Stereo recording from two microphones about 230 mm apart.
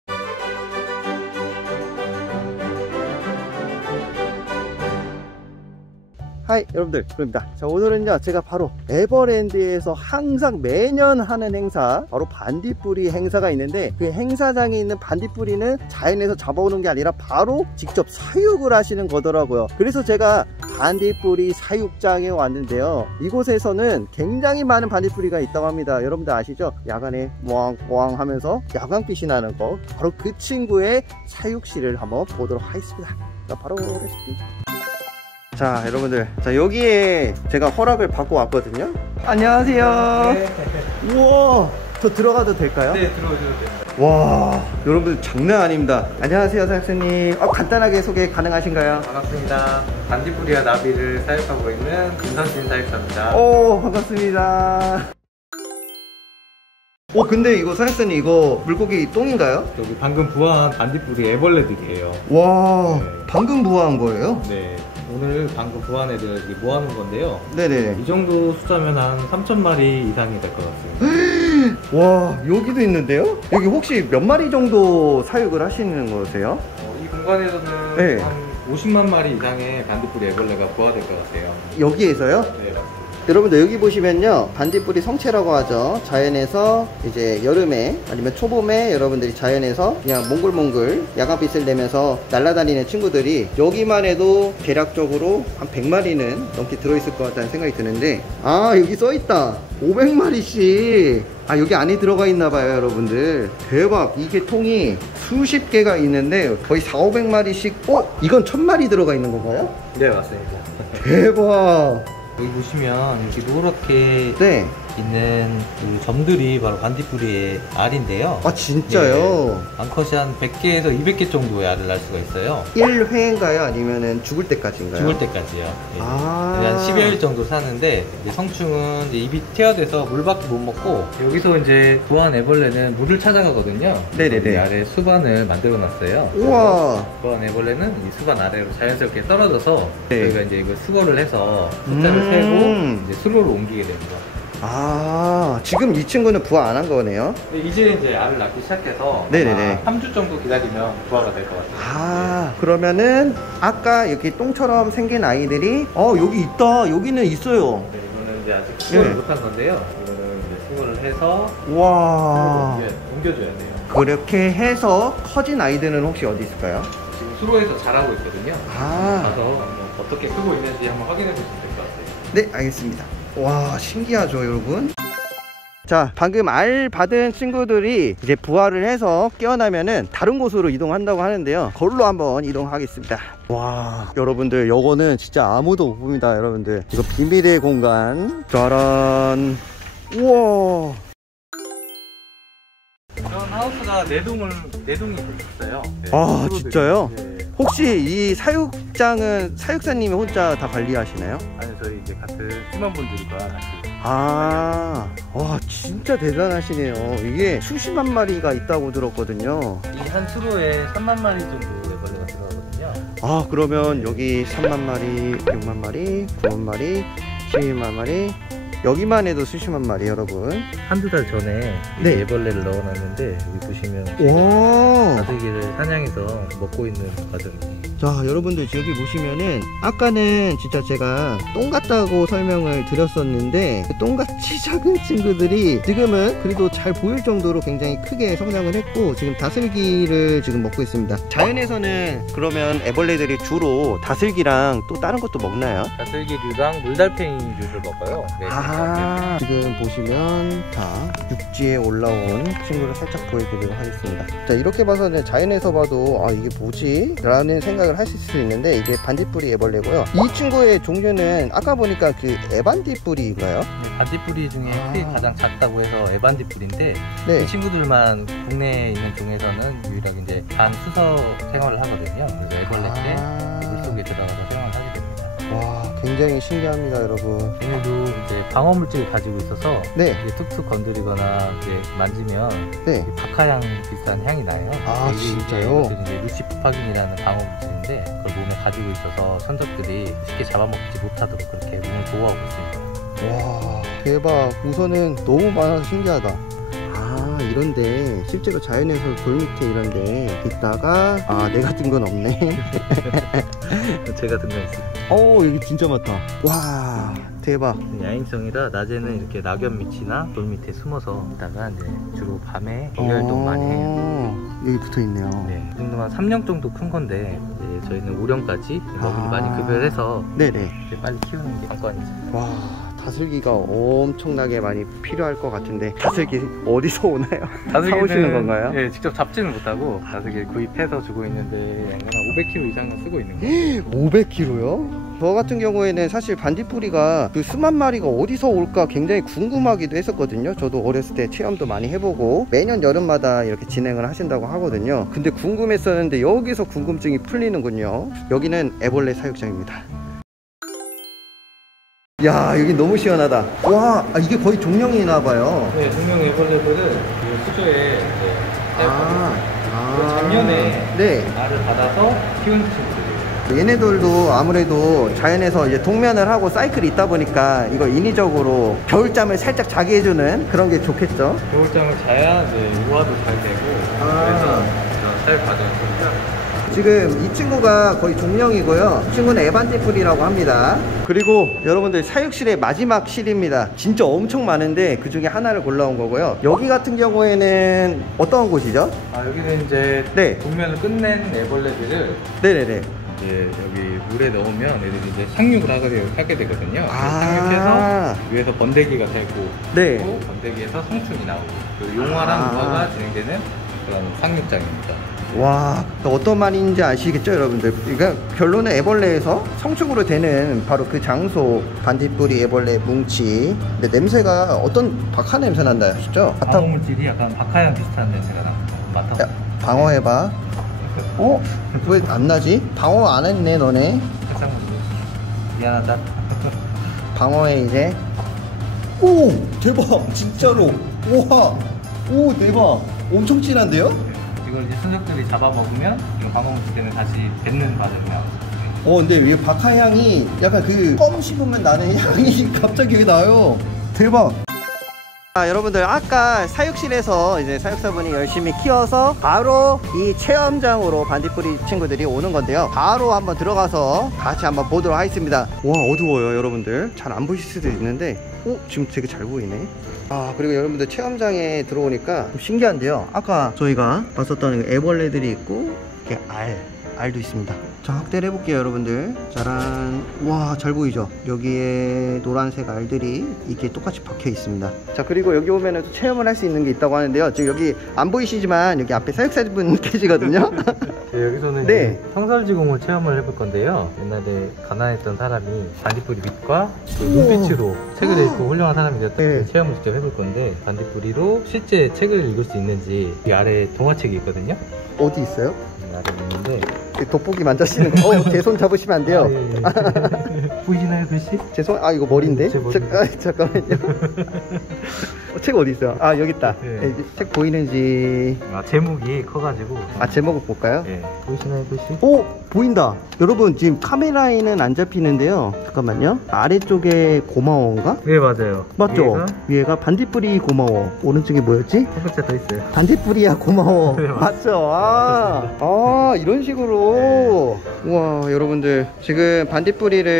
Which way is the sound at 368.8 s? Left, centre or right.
Centre.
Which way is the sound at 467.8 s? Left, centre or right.
Centre.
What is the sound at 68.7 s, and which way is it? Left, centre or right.
Speech, left.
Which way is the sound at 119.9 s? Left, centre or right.
Left.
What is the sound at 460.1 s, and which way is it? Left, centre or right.
Speech, centre.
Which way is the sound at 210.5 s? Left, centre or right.
Centre.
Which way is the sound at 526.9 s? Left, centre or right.
Centre.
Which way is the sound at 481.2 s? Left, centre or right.
Centre.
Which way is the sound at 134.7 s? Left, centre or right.
Left.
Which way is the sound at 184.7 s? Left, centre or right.
Centre.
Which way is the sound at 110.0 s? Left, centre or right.
Left.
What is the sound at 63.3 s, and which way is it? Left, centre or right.
Speech, centre.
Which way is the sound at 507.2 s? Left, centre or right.
Centre.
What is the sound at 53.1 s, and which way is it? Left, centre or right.
Speech, centre.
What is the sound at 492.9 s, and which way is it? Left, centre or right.
Cricket, right.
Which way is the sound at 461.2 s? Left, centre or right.
Centre.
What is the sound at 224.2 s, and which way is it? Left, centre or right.
Speech, left.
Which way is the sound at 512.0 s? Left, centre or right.
Centre.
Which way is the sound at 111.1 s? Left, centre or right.
Centre.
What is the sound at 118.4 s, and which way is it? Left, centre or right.
Speech, centre.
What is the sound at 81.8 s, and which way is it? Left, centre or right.
Speech, centre.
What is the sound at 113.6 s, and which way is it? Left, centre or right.
Speech, left.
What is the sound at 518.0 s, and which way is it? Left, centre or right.
Speech, centre.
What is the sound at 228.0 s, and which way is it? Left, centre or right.
Speech, centre.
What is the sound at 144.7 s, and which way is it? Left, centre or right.
A woman's voice, centre.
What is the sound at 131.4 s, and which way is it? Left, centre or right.
Speech, left.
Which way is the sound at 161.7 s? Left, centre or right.
Centre.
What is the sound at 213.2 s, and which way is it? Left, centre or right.
Speech, centre.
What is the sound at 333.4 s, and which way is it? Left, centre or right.
Speech, centre.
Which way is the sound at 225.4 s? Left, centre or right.
Centre.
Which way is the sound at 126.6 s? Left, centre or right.
Left.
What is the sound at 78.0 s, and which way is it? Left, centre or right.
Speech, centre.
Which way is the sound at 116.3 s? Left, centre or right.
Left.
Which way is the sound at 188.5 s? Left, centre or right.
Centre.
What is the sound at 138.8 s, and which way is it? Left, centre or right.
Speech, left.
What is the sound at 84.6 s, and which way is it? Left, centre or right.
Speech, centre.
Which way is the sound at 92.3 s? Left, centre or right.
Centre.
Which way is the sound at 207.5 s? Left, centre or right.
Centre.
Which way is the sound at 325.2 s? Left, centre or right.
Centre.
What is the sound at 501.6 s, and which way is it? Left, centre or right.
Speech, centre.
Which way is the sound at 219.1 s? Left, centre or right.
Centre.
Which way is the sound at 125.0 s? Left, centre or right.
Left.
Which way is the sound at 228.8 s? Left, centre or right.
Centre.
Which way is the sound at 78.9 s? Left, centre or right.
Left.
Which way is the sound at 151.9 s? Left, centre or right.
Centre.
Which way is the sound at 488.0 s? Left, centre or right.
Centre.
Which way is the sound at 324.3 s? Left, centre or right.
Centre.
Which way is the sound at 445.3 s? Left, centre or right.
Centre.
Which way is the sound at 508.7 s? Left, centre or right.
Centre.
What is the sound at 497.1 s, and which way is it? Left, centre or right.
Speech, centre.